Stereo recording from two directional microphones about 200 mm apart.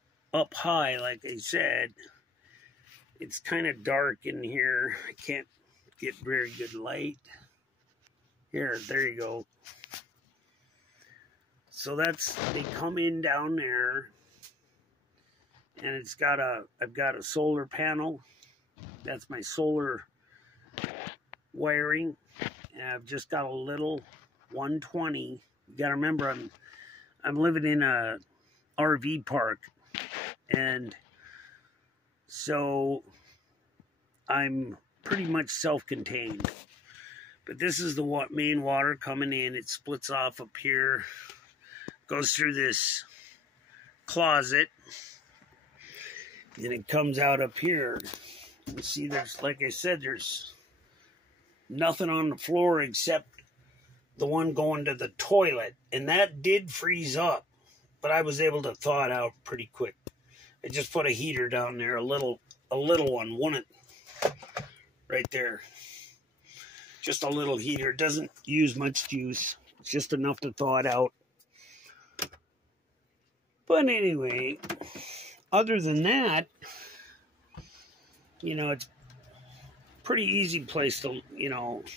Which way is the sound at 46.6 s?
35° right (ahead or behind).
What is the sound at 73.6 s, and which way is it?
Speech, 30° right (ahead or behind).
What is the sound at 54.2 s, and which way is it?
Speech, 10° right (ahead or behind).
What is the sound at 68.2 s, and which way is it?
Speech, 45° right (ahead or behind).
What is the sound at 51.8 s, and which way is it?
Speech, 25° right (ahead or behind).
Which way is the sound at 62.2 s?
20° right (ahead or behind).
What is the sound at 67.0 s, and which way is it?
Speech, 20° right (ahead or behind).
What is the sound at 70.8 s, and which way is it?
Speech, 15° right (ahead or behind).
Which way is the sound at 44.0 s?
10° right (ahead or behind).